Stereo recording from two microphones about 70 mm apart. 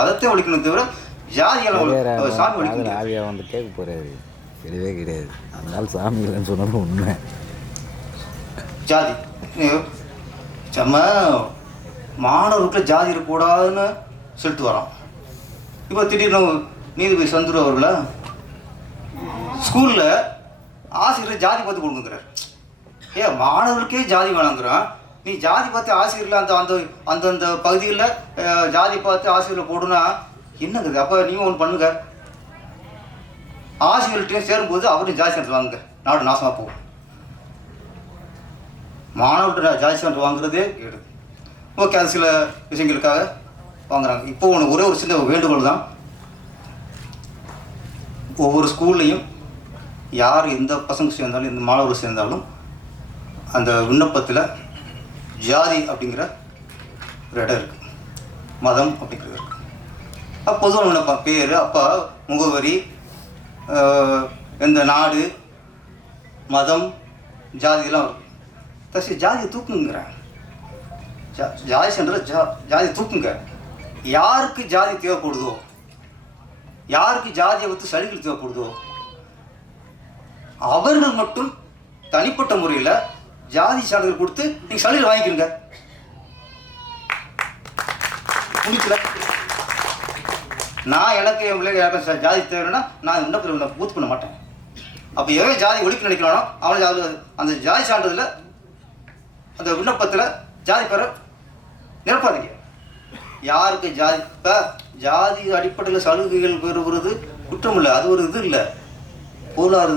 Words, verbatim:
அதைத்தான் ஒழிக்கணும் தவிர ஜாதியால் சாமி ஒழிக்கணும். ஆவியாக வந்து கேட்க போகிறாரு கிடையவே கிடையாது. அதனால சாமி இல்லைன்னு சொன்னாலும் உண்மை. ஜாதி நம்ம மாணவர்களுக்கு ஜாதி இருக்கக்கூடாதுன்னு சொல்லிட்டு வரோம். இப்போ திடீர்னு நீதிபதி சந்துரு அவர்கள ஸ்கூலில் ஆசிரியர் ஜாதி பார்த்து கொடுக்குறார். ஏ மாணவர்களுக்கே ஜாதி வேணாங்கிறான், நீ ஜாதி பார்த்து ஆசிரியரில் அந்த அந்த அந்தந்த பகுதிகளில் ஜாதி பார்த்து ஆசிரியரை போடுனா என்னங்குது? அப்போ நீங்கள் ஒன்று பண்ணுங்க, ஆசிரியர்கிட்டையும் சேரும்போது அவரும் ஜாதி சென்டர் வாங்குங்க, நாடு நாசமாக போகும். மாணவர்கிட்ட ஜாதி சென்டர் வாங்குறதே கேடு. ஓகே, அது சில விஷயங்களுக்காக வாங்குறாங்க. இப்போ ஒன்று ஒரே ஒரு சின்ன வேண்டுகோள் தான், ஒவ்வொரு ஸ்கூல்லையும் யார் எந்த பசங்க சேர்ந்தாலும் எந்த மாணவர்கள் சேர்ந்தாலும் அந்த விண்ணப்பத்தில் ஜாதி அப்படிங்கிற ஒரு இடம் இருக்குது, மதம் அப்படிங்கிறது இருக்குது. அப்போ பொதுவாக விண்ணப்பம் பேர், அப்பா, முகவரி, எந்த நாடு, மதம், ஜாதியெல்லாம் இருக்கும். தசி ஜாதியை தூக்குங்கிறேன், ஜா ஜாதி சென்டரில் ஜா ஜாதி தூக்குங்க. யாருக்கு ஜாதி தேவைப்படுதோ, யாருக்கு ஜாதியை வைத்து சலுகைகள் தேவைப்படுதோ அவர்கள் மட்டும் தனிப்பட்ட முறையில் ஜாதி சான்றிதழ் கொடுத்து நீங்கள் சலுகை வாங்கிக்கிறீங்க. முடிக்கல, நான் எனக்கு என் பிள்ளைங்க யாருக்கும் ஜாதி தேவைன்னா நான் விண்ணப்பத்தில் பூர்த்தி பண்ண மாட்டேன். அப்போ எவ்வளோ ஜாதி ஒழிக்க நினைக்கிறானோ அவனுக்கு அது அந்த ஜாதி சான்றிதழில் அந்த விண்ணப்பத்தில் ஜாதி பெற நிரப்பாதீங்க. யாருக்கு ஜாதி இப்போ ஜாதி அடிப்படையில் சலுகைகள் பெறுவது குற்றம் இல்லை, அது ஒரு இது இல்லை, பொருளாதார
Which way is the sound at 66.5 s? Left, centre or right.
Centre.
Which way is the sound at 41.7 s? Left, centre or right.
Centre.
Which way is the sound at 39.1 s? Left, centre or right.
Left.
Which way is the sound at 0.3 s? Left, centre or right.
Centre.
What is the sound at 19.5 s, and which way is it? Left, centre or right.
A man's voice, left.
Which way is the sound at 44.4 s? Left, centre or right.
Centre.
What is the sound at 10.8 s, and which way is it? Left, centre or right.
Speech, centre.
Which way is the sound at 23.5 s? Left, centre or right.
Centre.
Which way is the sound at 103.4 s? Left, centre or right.
Left.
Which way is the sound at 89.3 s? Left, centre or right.
Left.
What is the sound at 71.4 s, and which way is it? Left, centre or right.
Speech, centre.